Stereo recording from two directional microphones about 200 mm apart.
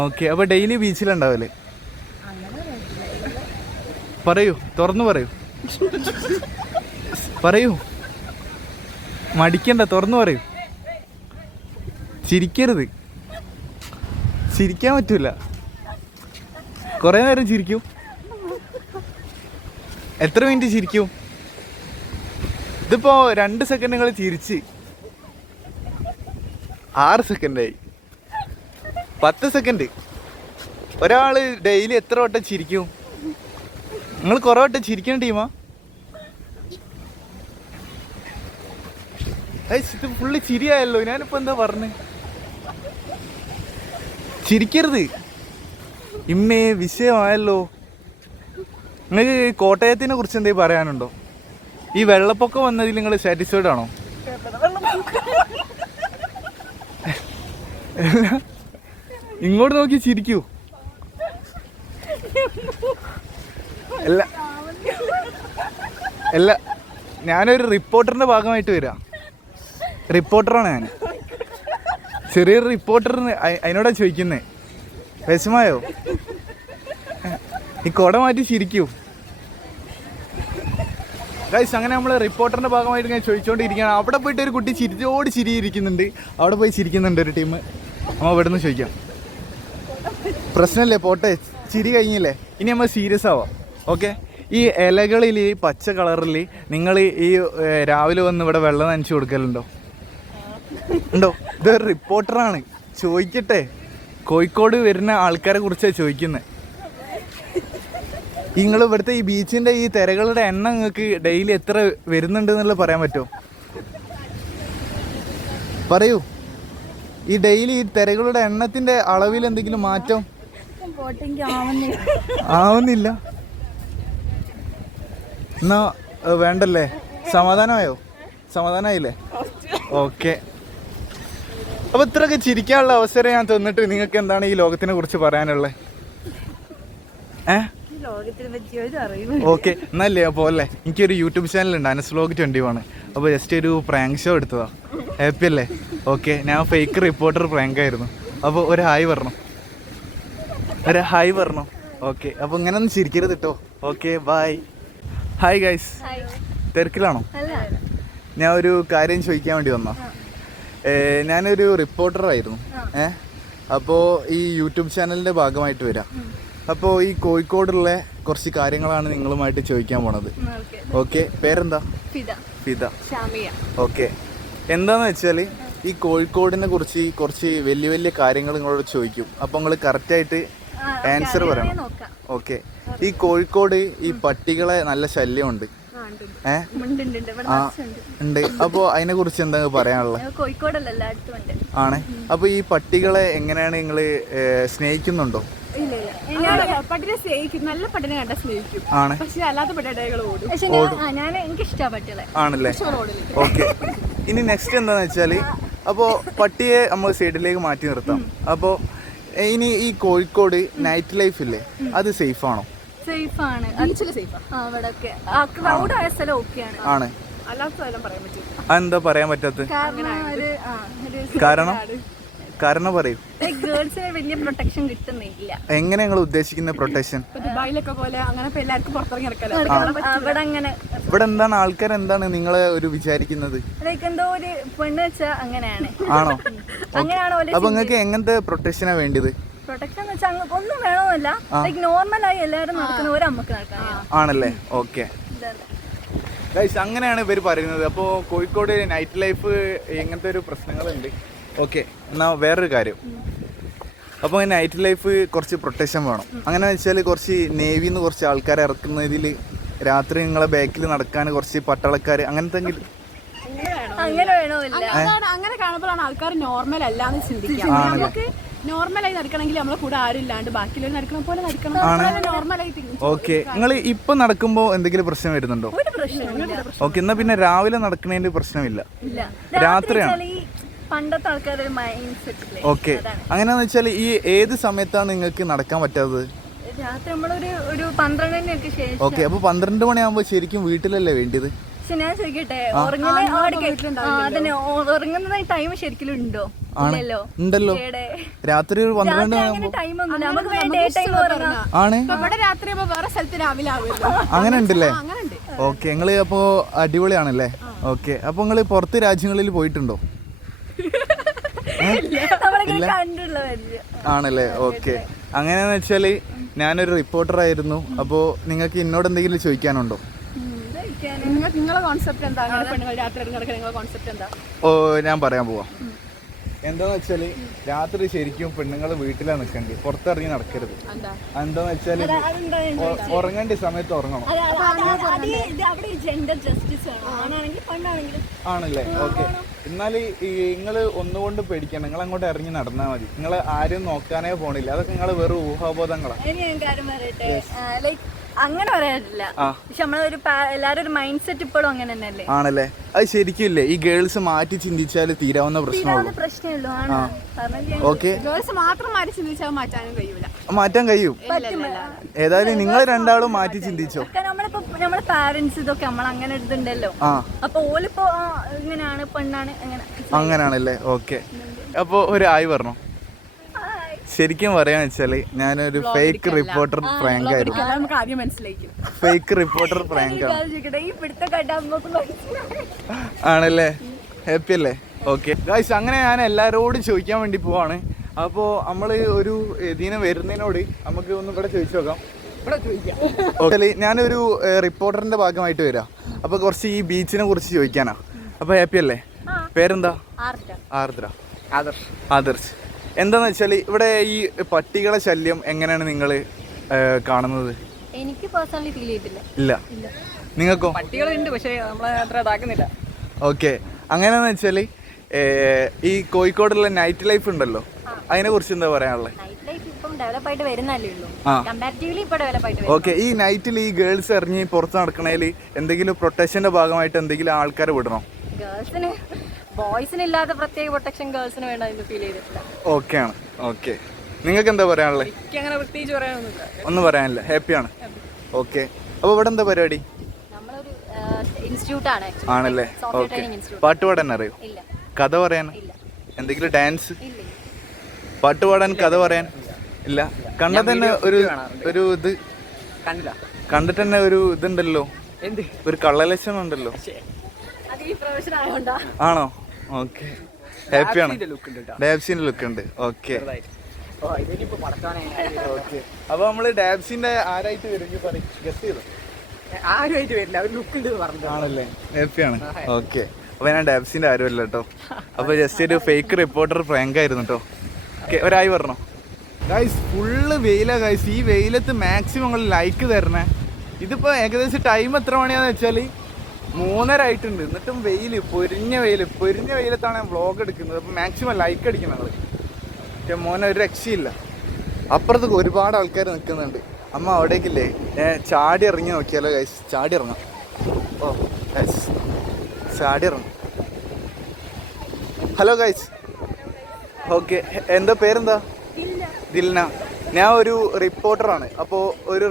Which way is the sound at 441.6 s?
Centre (ahead or behind).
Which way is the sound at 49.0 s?
10° right (ahead or behind).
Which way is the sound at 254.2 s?
10° right (ahead or behind).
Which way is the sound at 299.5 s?
10° right (ahead or behind).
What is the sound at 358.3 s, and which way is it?
A woman's voice, 15° left (ahead or behind).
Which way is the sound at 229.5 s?
15° right (ahead or behind).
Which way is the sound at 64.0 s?
10° right (ahead or behind).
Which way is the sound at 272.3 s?
10° left (ahead or behind).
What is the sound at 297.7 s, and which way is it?
Speech, 5° right (ahead or behind).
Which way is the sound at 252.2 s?
15° left (ahead or behind).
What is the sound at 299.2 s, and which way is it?
Speech, 25° right (ahead or behind).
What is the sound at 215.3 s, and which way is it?
Speech, 5° right (ahead or behind).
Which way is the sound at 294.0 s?
5° right (ahead or behind).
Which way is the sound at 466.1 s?
10° left (ahead or behind).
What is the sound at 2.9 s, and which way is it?
Snake, 55° left (ahead or behind).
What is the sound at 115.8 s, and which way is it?
Speech, 20° right (ahead or behind).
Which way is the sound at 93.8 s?
Centre (ahead or behind).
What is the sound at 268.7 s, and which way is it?
A woman's voice, 5° left (ahead or behind).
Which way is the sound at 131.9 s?
Centre (ahead or behind).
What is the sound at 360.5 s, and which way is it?
Speech, 15° right (ahead or behind).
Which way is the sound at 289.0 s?
20° right (ahead or behind).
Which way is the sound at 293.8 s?
10° left (ahead or behind).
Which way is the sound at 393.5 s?
15° right (ahead or behind).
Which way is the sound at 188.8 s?
20° right (ahead or behind).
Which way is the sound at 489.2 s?
10° right (ahead or behind).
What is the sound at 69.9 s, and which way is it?
Speech, 10° right (ahead or behind).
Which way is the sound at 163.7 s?
20° right (ahead or behind).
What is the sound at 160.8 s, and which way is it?
Speech, 10° right (ahead or behind).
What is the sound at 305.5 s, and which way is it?
Speech, 15° right (ahead or behind).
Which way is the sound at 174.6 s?
10° right (ahead or behind).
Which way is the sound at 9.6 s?
10° right (ahead or behind).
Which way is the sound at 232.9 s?
20° right (ahead or behind).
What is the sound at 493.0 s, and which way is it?
Speech, 10° right (ahead or behind).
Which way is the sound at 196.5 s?
10° left (ahead or behind).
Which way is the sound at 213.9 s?
20° left (ahead or behind).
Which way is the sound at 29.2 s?
5° right (ahead or behind).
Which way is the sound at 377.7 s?
10° left (ahead or behind).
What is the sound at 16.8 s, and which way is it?
Speech, 10° left (ahead or behind).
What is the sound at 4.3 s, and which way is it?
Speech, 5° right (ahead or behind).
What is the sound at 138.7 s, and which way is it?
Speech, 5° right (ahead or behind).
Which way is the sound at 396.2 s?
15° right (ahead or behind).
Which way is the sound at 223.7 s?
10° right (ahead or behind).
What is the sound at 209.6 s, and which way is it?
Speech, 20° right (ahead or behind).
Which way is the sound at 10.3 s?
55° left (ahead or behind).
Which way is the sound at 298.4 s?
20° right (ahead or behind).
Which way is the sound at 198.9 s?
15° right (ahead or behind).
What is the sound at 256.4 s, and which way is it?
Speech, 15° right (ahead or behind).